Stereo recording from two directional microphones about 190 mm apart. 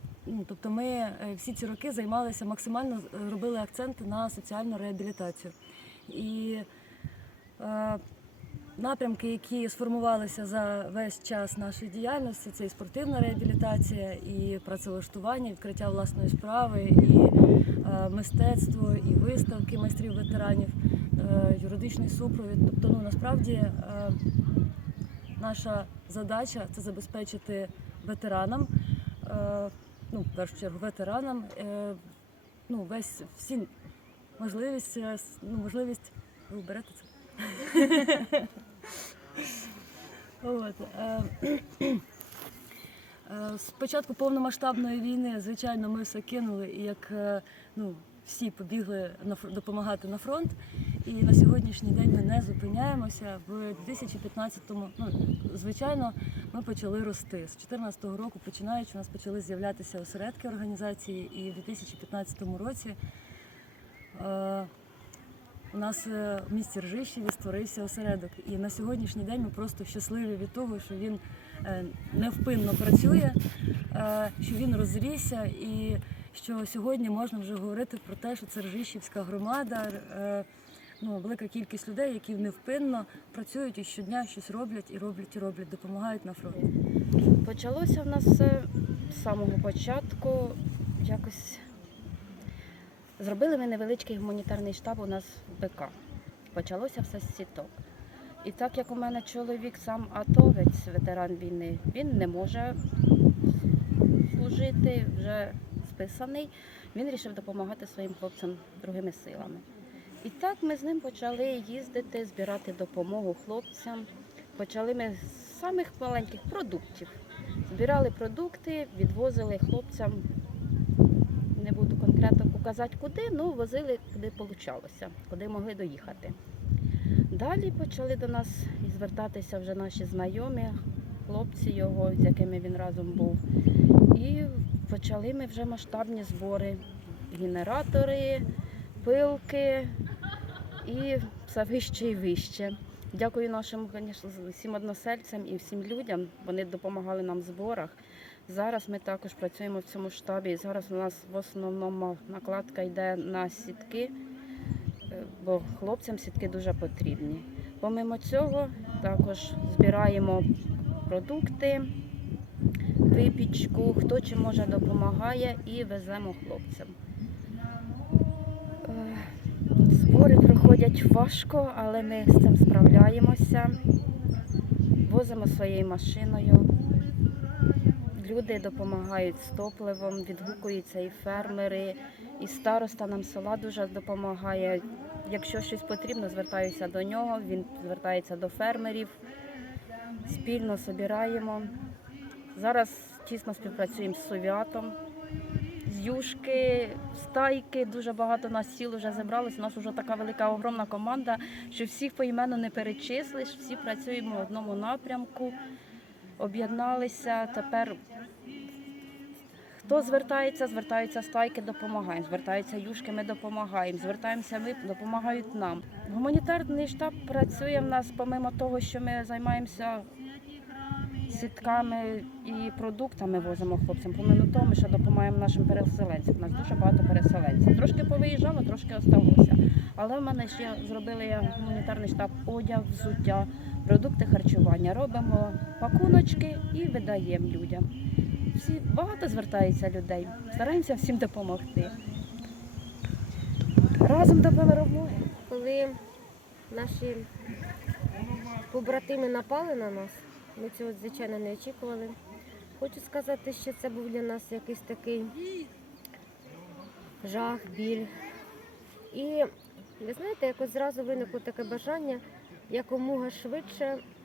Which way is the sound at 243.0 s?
Centre (ahead or behind).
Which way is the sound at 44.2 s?
10° right (ahead or behind).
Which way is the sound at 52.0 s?
10° right (ahead or behind).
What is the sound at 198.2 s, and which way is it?
Speech, 5° right (ahead or behind).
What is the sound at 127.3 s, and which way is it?
Speech, 5° right (ahead or behind).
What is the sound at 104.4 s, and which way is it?
Speech, 5° right (ahead or behind).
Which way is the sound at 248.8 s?
10° right (ahead or behind).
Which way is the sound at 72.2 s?
5° right (ahead or behind).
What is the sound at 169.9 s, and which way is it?
Speech, 5° right (ahead or behind).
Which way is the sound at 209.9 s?
5° right (ahead or behind).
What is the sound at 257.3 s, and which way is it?
Speech, 10° right (ahead or behind).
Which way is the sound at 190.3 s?
10° right (ahead or behind).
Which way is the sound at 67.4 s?
10° right (ahead or behind).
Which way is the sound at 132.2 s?
5° right (ahead or behind).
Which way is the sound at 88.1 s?
Centre (ahead or behind).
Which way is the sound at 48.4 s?
10° right (ahead or behind).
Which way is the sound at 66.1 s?
15° right (ahead or behind).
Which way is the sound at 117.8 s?
5° right (ahead or behind).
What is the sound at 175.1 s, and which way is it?
Speech, 5° right (ahead or behind).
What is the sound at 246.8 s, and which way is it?
Speech, 10° right (ahead or behind).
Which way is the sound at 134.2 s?
Centre (ahead or behind).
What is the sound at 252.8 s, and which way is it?
Speech, 10° right (ahead or behind).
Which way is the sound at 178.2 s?
10° right (ahead or behind).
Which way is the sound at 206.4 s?
5° right (ahead or behind).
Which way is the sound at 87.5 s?
5° right (ahead or behind).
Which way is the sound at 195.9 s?
5° right (ahead or behind).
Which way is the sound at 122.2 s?
5° right (ahead or behind).